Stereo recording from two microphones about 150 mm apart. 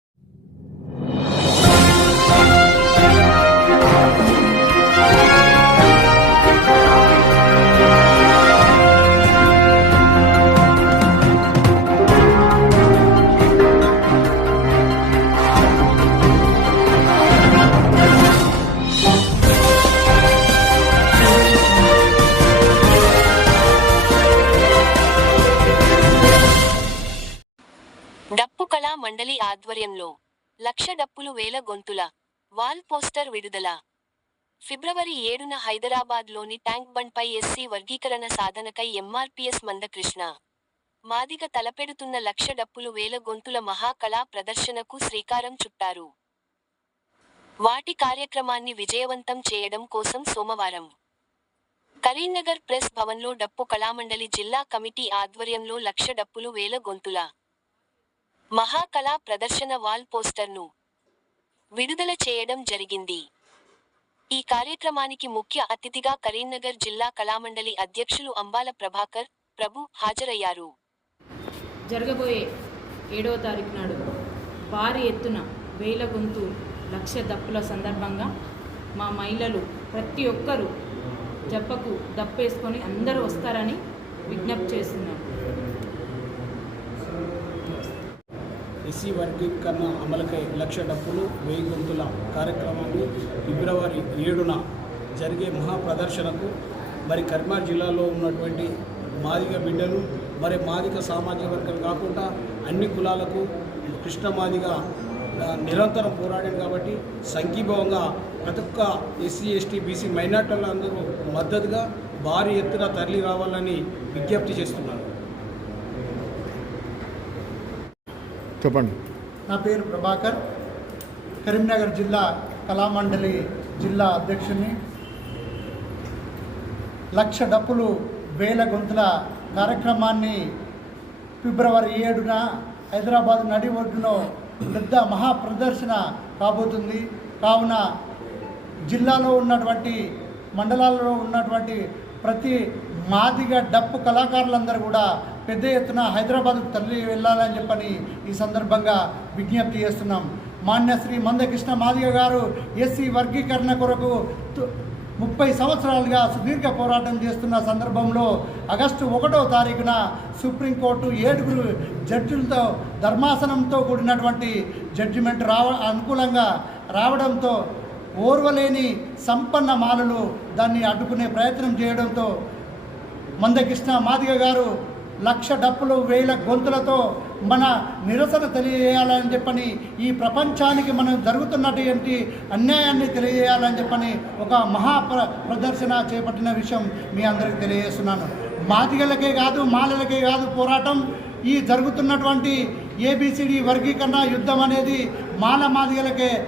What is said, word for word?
డప్పు కళా మండలి ఆధ్వర్యంలో లక్ష డప్పులు వేల గొంతుల వాల్ పోస్టర్ విడుదల. ఫిబ్రవరి ఏడున హైదరాబాద్లోని ట్యాంక్ బండ్పై ఎస్సీ వర్గీకరణ సాధనకై ఎంఆర్పీఎస్ మందకృష్ణ మాదిగ తలపెడుతున్న లక్ష డప్పులు వేల గొంతుల మహాకళా ప్రదర్శనకు శ్రీకారం చుట్టారు. వాటి కార్యక్రమాన్ని విజయవంతం చేయడం కోసం సోమవారం కరీంనగర్ ప్రెస్ భవన్లో డప్పు కళామండలి జిల్లా కమిటీ ఆధ్వర్యంలో లక్ష డప్పులు వేల గొంతుల మహాకళా ప్రదర్శన వాల్ పోస్టర్ను విడుదల చేయడం జరిగింది. ఈ కార్యక్రమానికి ముఖ్య అతిథిగా కరీంనగర్ జిల్లా కళామండలి అధ్యక్షులు అంబాల ప్రభాకర్ ప్రభు హాజరయ్యారు. జరగబోయే ఏడవ తారీఖు నాడు భారీ ఎత్తున వేల గొంతు లక్ష దప్పుల సందర్భంగా మా మహిళలు ప్రతి ఒక్కరూ జప్పకు దప్పేసుకొని అందరూ వస్తారని విజ్ఞప్తి చేస్తున్నాం. ఎస్సీ వర్గీకరణ అమలుకై లక్ష డప్పులు వెయ్యి గొంతుల కార్యక్రమాన్ని ఫిబ్రవరి ఏడున జరిగే మహా ప్రదర్శనకు మరి కరీంనగర్ జిల్లాలో ఉన్నటువంటి మాదిగ బిడ్డలు మరి మాదిగ సామాజిక వర్గం కాకుండా అన్ని కులాలకు కృష్ణ మాదిగ నిరంతరం పోరాడారు కాబట్టి సంఘీభావంగా ప్రతి ఒక్క ఎస్సీ ఎస్టీ బీసీ మైనార్టీల అందరూ మద్దతుగా భారీ ఎత్తున తరలి రావాలని విజ్ఞప్తి చేస్తున్నారు. చెప్పండి. నా పేరు ప్రభాకర్, కరీంనగర్ జిల్లా కళామండలి జిల్లా అధ్యక్షుడిని. లక్ష డప్పులు వేల గొంతుల కార్యక్రమాన్ని ఫిబ్రవరి ఏడున హైదరాబాద్ నడి ఒడ్డులో పెద్ద మహా ప్రదర్శన కాబోతుంది. కావున జిల్లాలో ఉన్నటువంటి మండలాల్లో ఉన్నటువంటి ప్రతి మాదిగ డప్పు కళాకారులందరూ కూడా పెద్ద ఎత్తున హైదరాబాద్కు తరలి వెళ్ళాలని చెప్పని ఈ సందర్భంగా విజ్ఞప్తి చేస్తున్నాం. మాన్య శ్రీ మందకృష్ణ మాదిగ గారు ఎస్సీ వర్గీకరణ కొరకు ముప్పై సంవత్సరాలుగా సుదీర్ఘ పోరాటం చేస్తున్న సందర్భంలో ఆగస్టు ఒకటో తారీఖున సుప్రీంకోర్టు ఏడుగురు జడ్జిలతో ధర్మాసనంతో కూడినటువంటి జడ్జిమెంట్ రావ అనుకూలంగా రావడంతో ఓర్వలేని సంపన్న మాలలు దాన్ని అడ్డుకునే ప్రయత్నం చేయడంతో మందకృష్ణ మాదిగ గారు లక్ష డప్పులు వేల గొంతులతో మన నిరసన తెలియజేయాలని చెప్పని ఈ ప్రపంచానికి మనం జరుగుతున్నటువంటి అన్యాయాన్ని తెలియజేయాలని చెప్పని ఒక మహా ప్ర ప్రదర్శన చేపట్టిన విషయం మీ అందరికీ తెలియజేస్తున్నాను. మాదిగలకే కాదు మాలలకే కాదు పోరాటం. ఈ జరుగుతున్నటువంటి ఏబిసిడి వర్గీకరణ యుద్ధం అనేది మాల మాదిగలకే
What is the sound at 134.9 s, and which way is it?
A man's voice, 5° right (ahead or behind).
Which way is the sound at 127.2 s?
5° right (ahead or behind).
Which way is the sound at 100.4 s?
Centre (ahead or behind).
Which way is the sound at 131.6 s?
10° right (ahead or behind).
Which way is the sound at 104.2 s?
Centre (ahead or behind).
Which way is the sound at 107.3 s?
Centre (ahead or behind).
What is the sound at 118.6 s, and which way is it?
A man's voice, 65° right (ahead or behind).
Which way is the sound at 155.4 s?
5° right (ahead or behind).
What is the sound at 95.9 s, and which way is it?
A man's voice, centre (ahead or behind).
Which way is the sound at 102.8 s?
Centre (ahead or behind).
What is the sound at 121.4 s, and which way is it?
A man's voice, centre (ahead or behind).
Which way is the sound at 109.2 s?
Centre (ahead or behind).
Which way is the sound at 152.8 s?
5° right (ahead or behind).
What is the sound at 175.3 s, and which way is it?
A man's voice, 5° right (ahead or behind).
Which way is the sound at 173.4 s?
5° right (ahead or behind).